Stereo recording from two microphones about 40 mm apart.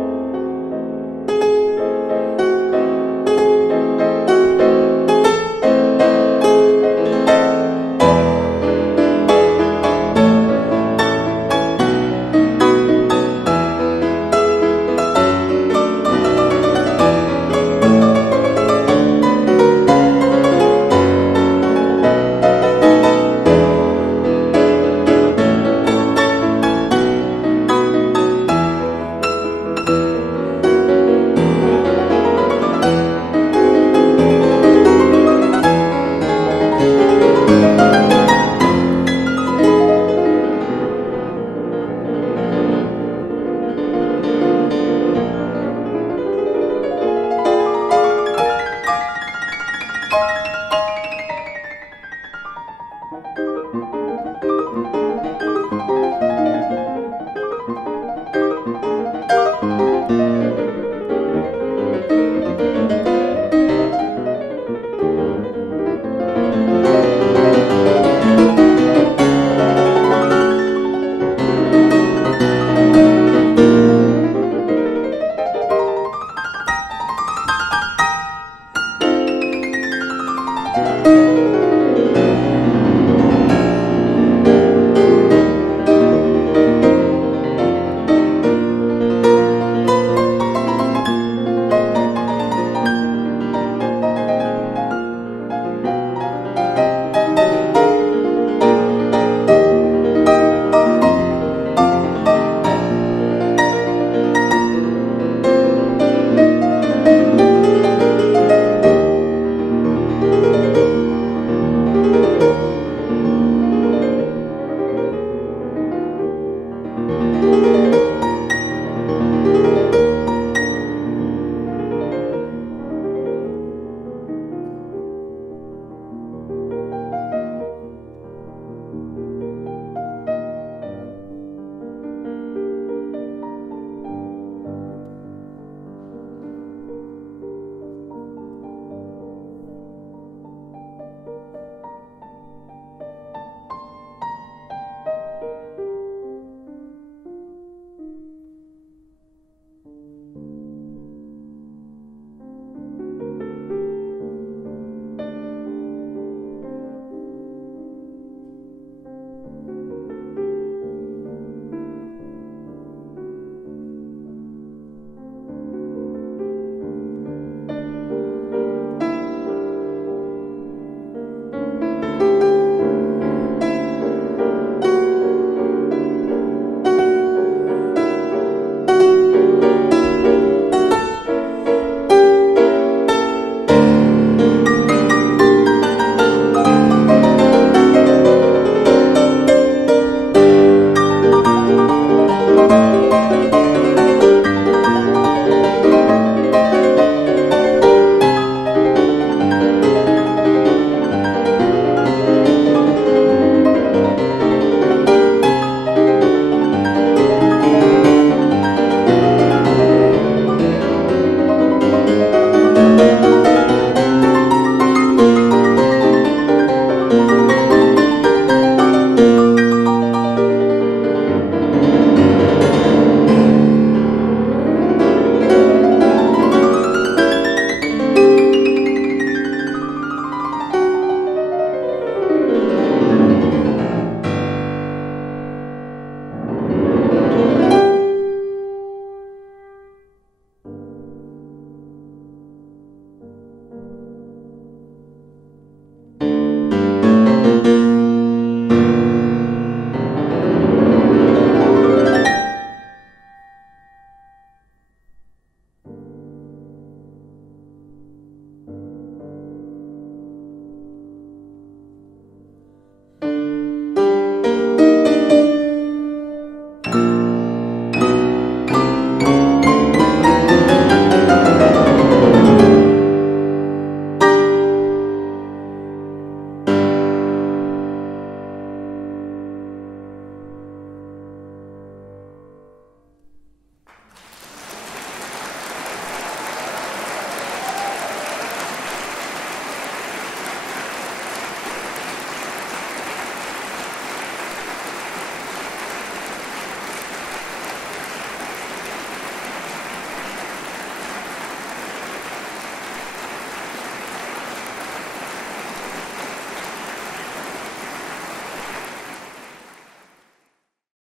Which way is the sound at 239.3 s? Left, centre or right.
Centre.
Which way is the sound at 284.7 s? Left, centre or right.
Centre.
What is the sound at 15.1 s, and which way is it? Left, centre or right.
Music, centre.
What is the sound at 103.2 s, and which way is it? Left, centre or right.
Music, centre.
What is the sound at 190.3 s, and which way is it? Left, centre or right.
Music, centre.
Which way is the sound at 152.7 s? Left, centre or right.
Centre.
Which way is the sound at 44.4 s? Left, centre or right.
Centre.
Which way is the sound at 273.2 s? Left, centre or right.
Centre.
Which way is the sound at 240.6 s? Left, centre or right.
Centre.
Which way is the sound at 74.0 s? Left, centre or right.
Centre.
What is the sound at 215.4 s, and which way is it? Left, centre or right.
Music, centre.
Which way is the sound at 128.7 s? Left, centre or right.
Centre.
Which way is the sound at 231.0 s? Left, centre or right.
Centre.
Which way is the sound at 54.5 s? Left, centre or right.
Centre.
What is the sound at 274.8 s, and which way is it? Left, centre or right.
Music, centre.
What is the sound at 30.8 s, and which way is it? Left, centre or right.
Music, centre.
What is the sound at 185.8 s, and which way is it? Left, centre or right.
Music, centre.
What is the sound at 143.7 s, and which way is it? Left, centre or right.
Music, centre.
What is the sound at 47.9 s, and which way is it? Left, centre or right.
Music, centre.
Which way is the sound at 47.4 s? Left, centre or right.
Centre.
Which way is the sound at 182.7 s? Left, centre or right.
Centre.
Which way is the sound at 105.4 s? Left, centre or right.
Centre.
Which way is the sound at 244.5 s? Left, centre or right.
Centre.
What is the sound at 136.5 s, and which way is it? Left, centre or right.
Music, centre.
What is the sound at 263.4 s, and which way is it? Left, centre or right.
Music, centre.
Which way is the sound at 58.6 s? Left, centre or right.
Centre.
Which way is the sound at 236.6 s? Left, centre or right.
Centre.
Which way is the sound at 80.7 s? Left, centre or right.
Centre.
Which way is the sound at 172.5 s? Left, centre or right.
Centre.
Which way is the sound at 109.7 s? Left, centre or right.
Centre.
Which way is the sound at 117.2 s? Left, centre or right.
Centre.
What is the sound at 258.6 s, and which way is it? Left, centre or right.
Music, centre.